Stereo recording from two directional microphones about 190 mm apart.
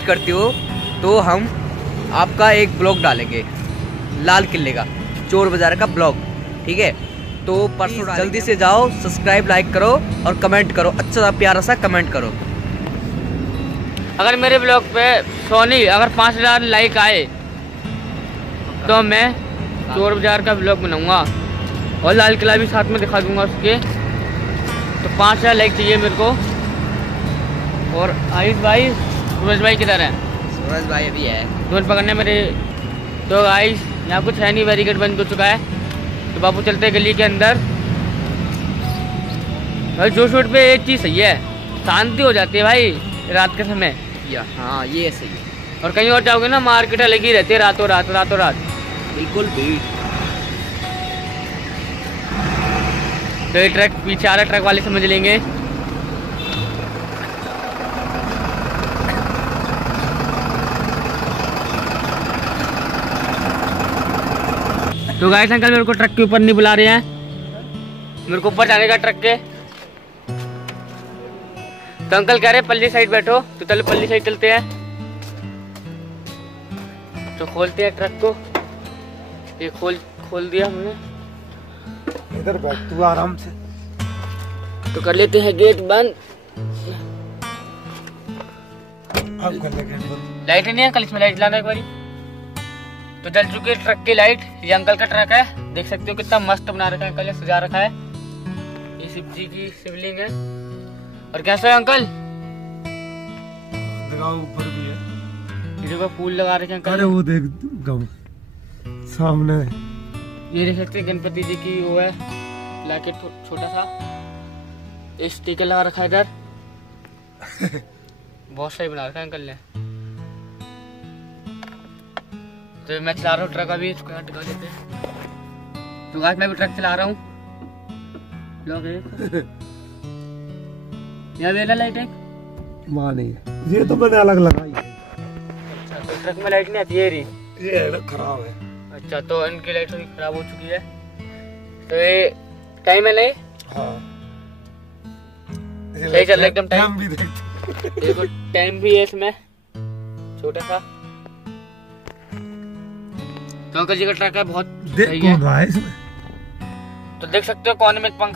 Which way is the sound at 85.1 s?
25° right (ahead or behind).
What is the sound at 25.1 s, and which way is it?
Speech, centre (ahead or behind).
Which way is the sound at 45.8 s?
5° right (ahead or behind).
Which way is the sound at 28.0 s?
10° right (ahead or behind).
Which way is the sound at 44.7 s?
25° right (ahead or behind).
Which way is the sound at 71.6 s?
Centre (ahead or behind).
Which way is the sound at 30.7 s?
20° right (ahead or behind).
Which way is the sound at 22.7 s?
10° right (ahead or behind).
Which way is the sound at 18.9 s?
5° right (ahead or behind).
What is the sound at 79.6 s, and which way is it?
Speech, centre (ahead or behind).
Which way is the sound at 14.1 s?
5° right (ahead or behind).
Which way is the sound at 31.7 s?
5° right (ahead or behind).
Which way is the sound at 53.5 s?
5° right (ahead or behind).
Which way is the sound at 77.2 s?
Centre (ahead or behind).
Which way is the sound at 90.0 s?
Centre (ahead or behind).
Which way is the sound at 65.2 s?
5° right (ahead or behind).